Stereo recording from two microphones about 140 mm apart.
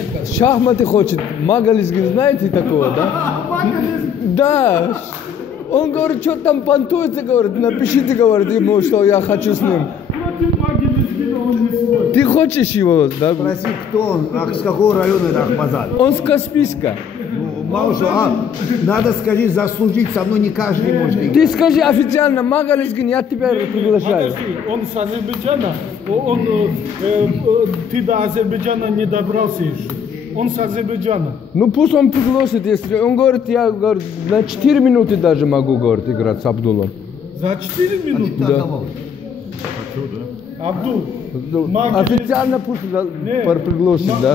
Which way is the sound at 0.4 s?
25° left (ahead or behind).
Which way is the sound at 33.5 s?
Centre (ahead or behind).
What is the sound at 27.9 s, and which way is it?
A man's voice, 65° right (ahead or behind).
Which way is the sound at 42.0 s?
5° right (ahead or behind).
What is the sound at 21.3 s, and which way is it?
Speech, centre (ahead or behind).